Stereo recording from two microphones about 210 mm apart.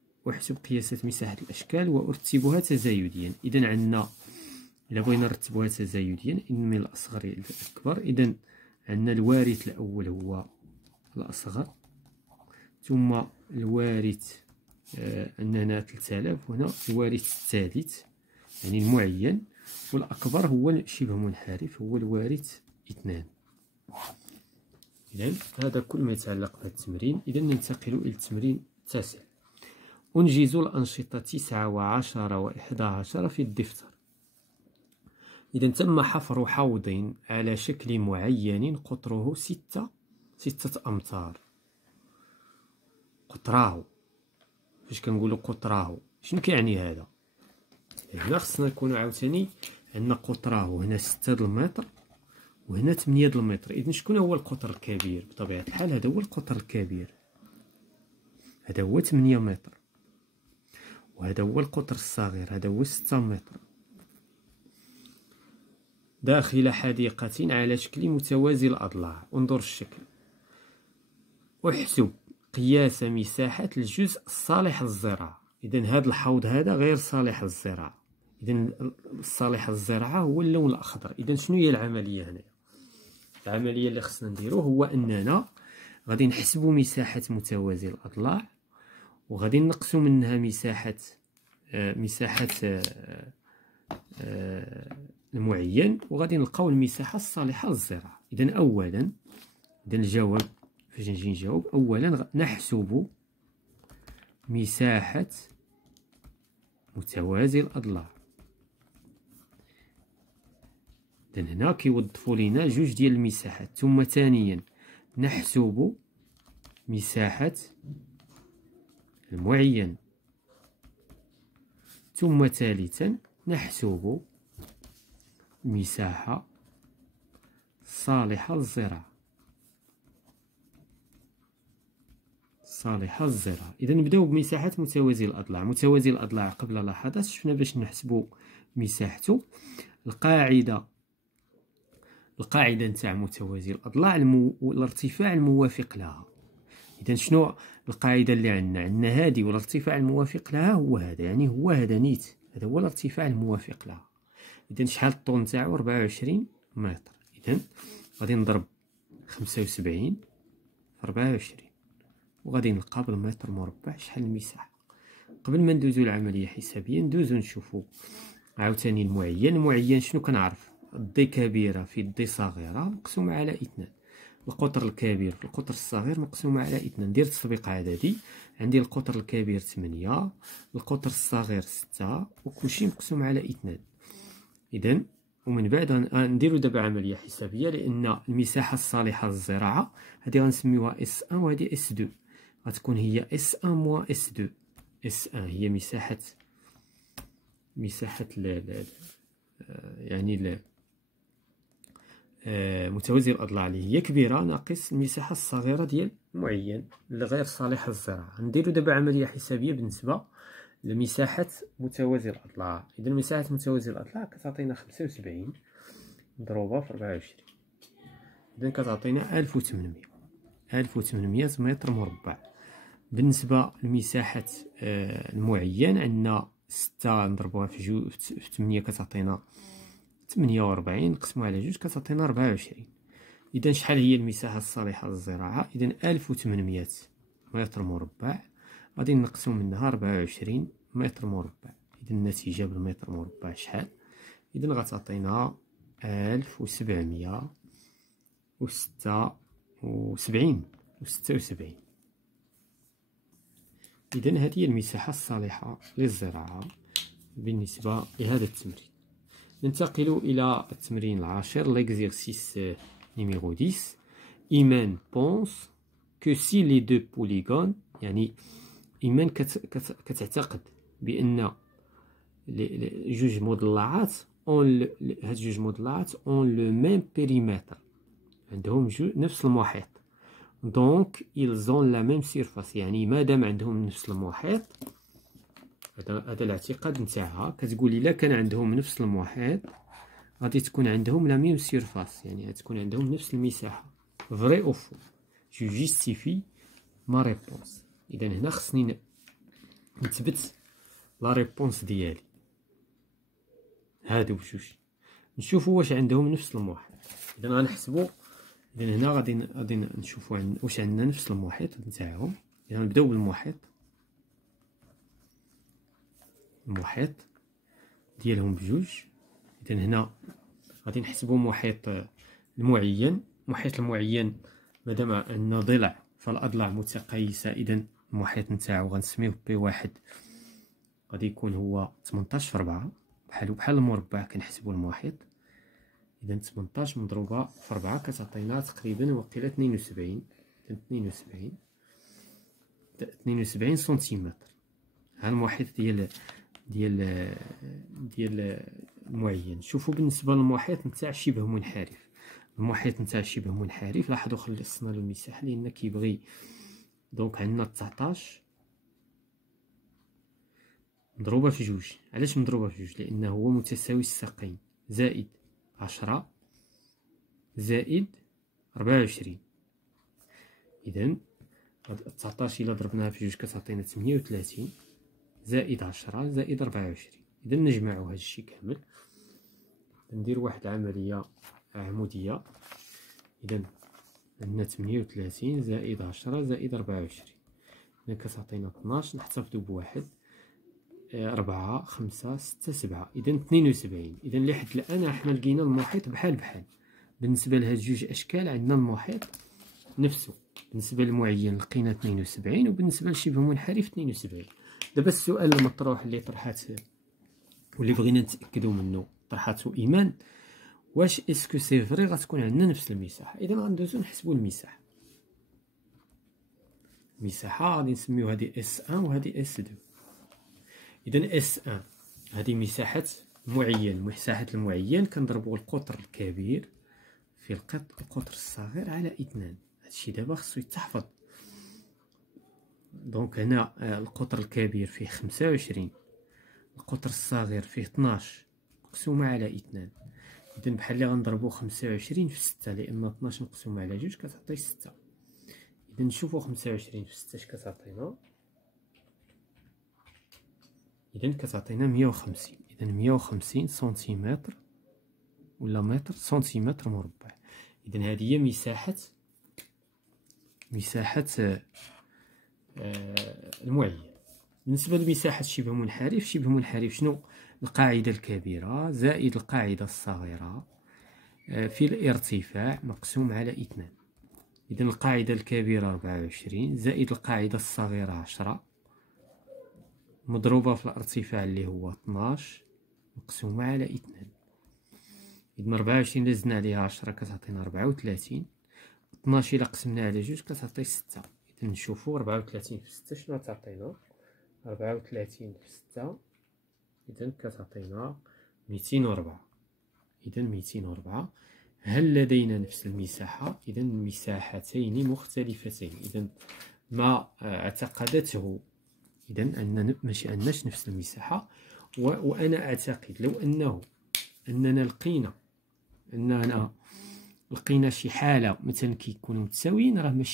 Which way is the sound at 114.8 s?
45° right (ahead or behind).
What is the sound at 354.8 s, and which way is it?
Speech, 35° right (ahead or behind).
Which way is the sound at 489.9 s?
50° right (ahead or behind).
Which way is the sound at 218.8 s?
30° right (ahead or behind).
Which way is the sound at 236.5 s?
45° right (ahead or behind).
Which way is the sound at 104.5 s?
45° right (ahead or behind).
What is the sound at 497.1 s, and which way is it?
Speech, 25° right (ahead or behind).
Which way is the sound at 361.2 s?
45° right (ahead or behind).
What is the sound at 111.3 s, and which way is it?
Speech, 45° right (ahead or behind).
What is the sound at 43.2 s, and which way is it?
Speech, 30° right (ahead or behind).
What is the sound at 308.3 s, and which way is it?
Speech, 30° right (ahead or behind).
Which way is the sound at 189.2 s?
40° right (ahead or behind).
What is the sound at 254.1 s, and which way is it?
Speech, 35° right (ahead or behind).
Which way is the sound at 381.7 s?
30° right (ahead or behind).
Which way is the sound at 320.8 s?
30° right (ahead or behind).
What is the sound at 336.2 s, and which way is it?
Speech, 40° right (ahead or behind).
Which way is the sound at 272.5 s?
35° right (ahead or behind).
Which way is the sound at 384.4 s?
35° right (ahead or behind).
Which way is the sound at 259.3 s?
30° right (ahead or behind).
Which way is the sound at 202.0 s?
35° right (ahead or behind).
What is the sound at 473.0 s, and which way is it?
Speech, 50° right (ahead or behind).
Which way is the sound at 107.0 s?
50° right (ahead or behind).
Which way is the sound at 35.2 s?
30° right (ahead or behind).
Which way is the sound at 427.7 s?
45° right (ahead or behind).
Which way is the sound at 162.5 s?
45° right (ahead or behind).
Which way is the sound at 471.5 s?
50° right (ahead or behind).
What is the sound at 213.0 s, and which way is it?
Speech, 20° right (ahead or behind).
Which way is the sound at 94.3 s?
45° right (ahead or behind).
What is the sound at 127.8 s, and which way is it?
Speech, 45° right (ahead or behind).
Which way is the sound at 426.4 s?
50° right (ahead or behind).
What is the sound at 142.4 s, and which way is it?
Speech, 40° right (ahead or behind).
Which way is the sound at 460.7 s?
45° right (ahead or behind).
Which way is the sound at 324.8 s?
25° right (ahead or behind).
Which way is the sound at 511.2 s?
35° right (ahead or behind).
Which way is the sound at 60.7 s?
45° right (ahead or behind).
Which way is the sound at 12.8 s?
40° right (ahead or behind).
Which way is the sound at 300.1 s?
35° right (ahead or behind).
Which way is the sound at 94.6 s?
45° right (ahead or behind).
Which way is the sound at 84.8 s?
30° right (ahead or behind).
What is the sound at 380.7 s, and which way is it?
Speech, 20° right (ahead or behind).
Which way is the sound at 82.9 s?
30° right (ahead or behind).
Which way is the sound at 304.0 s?
35° right (ahead or behind).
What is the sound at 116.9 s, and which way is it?
Speech, 45° right (ahead or behind).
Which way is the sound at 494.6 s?
10° right (ahead or behind).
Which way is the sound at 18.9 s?
40° right (ahead or behind).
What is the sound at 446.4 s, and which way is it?
Speech, 30° right (ahead or behind).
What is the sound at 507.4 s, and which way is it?
Speech, 40° right (ahead or behind).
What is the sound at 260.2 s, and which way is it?
Speech, 25° right (ahead or behind).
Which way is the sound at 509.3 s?
50° right (ahead or behind).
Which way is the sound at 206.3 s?
5° right (ahead or behind).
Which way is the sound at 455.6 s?
50° right (ahead or behind).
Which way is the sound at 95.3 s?
45° right (ahead or behind).